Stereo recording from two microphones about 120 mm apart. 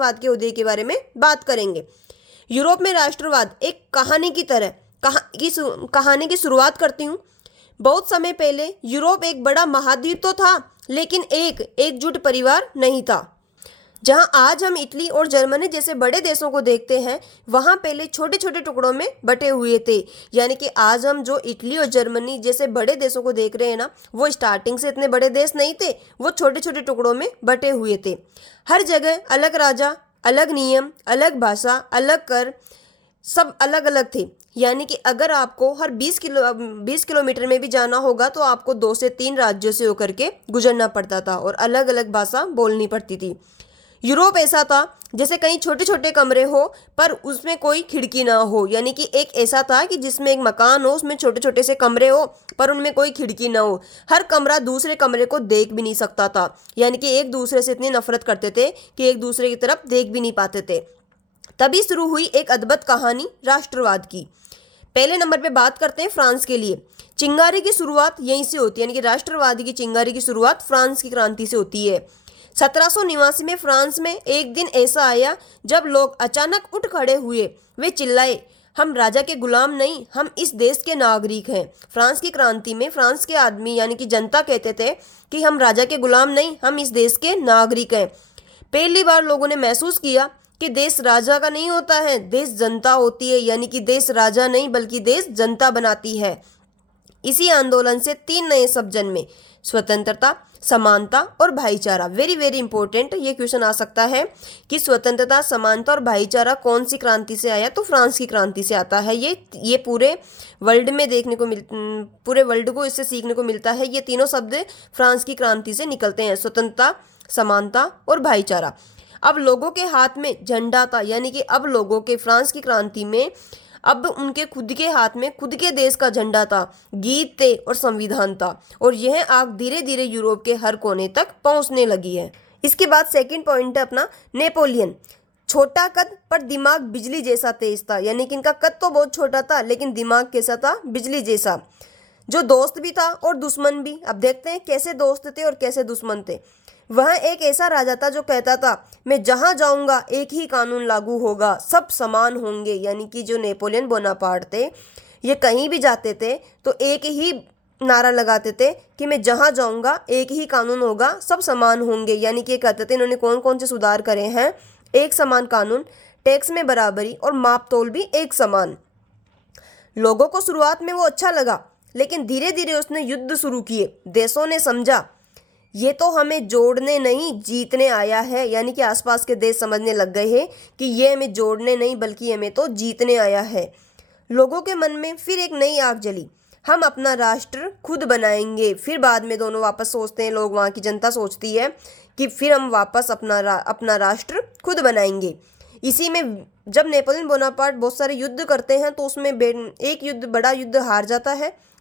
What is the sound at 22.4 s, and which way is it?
Speech, 35° left (ahead or behind).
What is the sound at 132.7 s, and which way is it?
A woman's voice, 30° left (ahead or behind).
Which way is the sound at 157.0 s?
30° left (ahead or behind).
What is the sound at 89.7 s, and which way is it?
A woman's voice, 40° left (ahead or behind).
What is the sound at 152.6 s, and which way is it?
A woman's voice, 30° left (ahead or behind).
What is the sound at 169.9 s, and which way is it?
A woman's voice, 30° left (ahead or behind).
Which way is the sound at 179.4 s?
30° left (ahead or behind).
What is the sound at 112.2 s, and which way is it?
A woman's voice, 35° left (ahead or behind).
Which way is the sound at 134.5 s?
30° left (ahead or behind).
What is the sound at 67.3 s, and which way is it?
A woman's voice, 40° left (ahead or behind).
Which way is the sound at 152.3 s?
15° left (ahead or behind).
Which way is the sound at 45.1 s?
40° left (ahead or behind).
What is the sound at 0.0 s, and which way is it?
A woman's voice, 30° left (ahead or behind).